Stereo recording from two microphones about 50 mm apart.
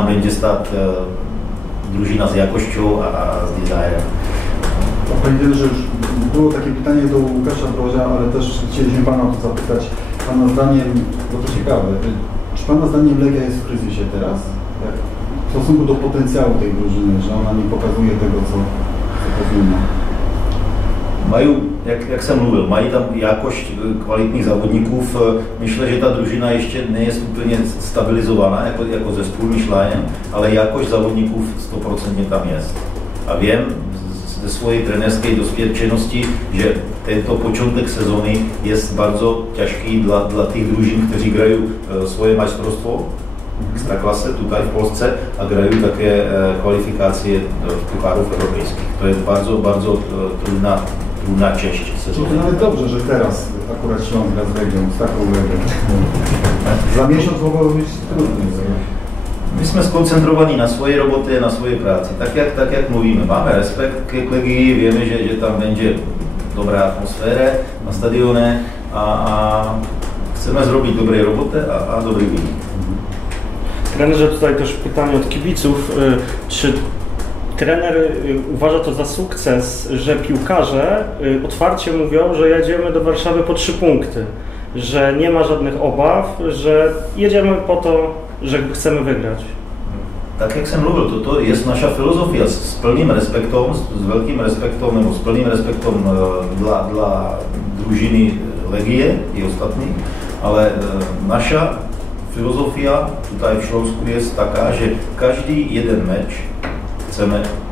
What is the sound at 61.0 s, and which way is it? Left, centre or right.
Speech, centre.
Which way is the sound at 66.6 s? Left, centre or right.
Centre.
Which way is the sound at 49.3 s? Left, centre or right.
Centre.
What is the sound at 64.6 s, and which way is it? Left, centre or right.
A man's voice, centre.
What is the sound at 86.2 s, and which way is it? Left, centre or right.
Speech, right.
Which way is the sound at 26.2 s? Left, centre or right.
Left.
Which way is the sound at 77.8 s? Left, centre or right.
Centre.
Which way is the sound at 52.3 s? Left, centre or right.
Centre.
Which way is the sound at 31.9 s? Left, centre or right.
Centre.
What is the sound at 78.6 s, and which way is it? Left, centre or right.
A man's voice, right.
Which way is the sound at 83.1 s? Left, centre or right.
Right.